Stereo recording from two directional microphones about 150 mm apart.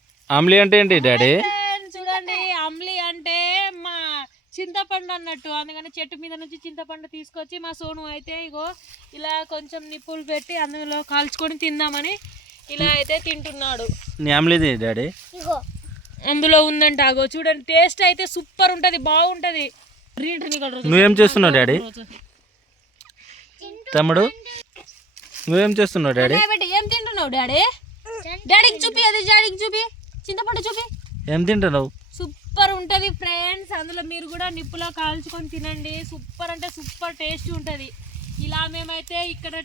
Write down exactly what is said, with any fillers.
అమ్లి అంటే ఏంటి డాడీ? చూడండి, అమ్లి అంటే మా చింతపండు అన్నట్టు. అందుకని చెట్టు మీద నుంచి చింతపండు తీసుకొచ్చి మా సోను అయితే ఇగో ఇలా కొంచెం నిప్పులు పెట్టి అందులో కాల్చుకొని తిందామని ఇలా అయితే తింటున్నాడు. అమ్లిది డాడీ అందులో ఉందంట. అగో చూడండి, టేస్ట్ అయితే సూపర్ ఉంటది, బాగుంటది. నువ్వేం చేస్తున్నావు డాడీ? తమ్ముడు నువ్వేం చేస్తున్నావు డాడీ? ఏం తింటున్నావు డాడీ? డాడీకి చూపి, అది డాడీకి చూపి, చింతపండు చూపి. ఏం తింటున్నావు? సూపర్ ఉంటది ఫ్రెండ్స్. అందులో మీరు కూడా నిప్పులో కాల్చుకొని తినండి. సూపర్ అంటే సూపర్ టేస్ట్ ఉంటది. ఇలా మేమైతే ఇక్కడ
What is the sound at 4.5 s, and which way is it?
Speech, 45° left (ahead or behind).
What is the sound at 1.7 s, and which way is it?
Child singing, 30° left (ahead or behind).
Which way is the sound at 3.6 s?
45° left (ahead or behind).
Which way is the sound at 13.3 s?
55° left (ahead or behind).